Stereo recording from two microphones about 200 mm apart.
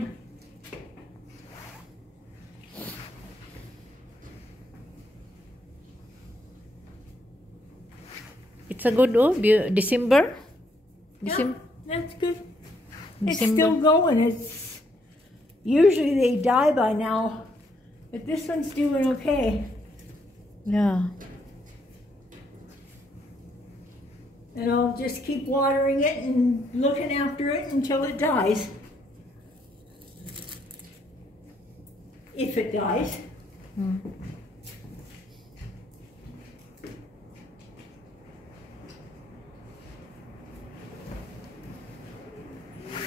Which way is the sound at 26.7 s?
30° left (ahead or behind).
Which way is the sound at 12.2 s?
25° left (ahead or behind).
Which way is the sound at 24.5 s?
50° left (ahead or behind).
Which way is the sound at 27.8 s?
15° left (ahead or behind).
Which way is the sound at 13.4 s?
15° left (ahead or behind).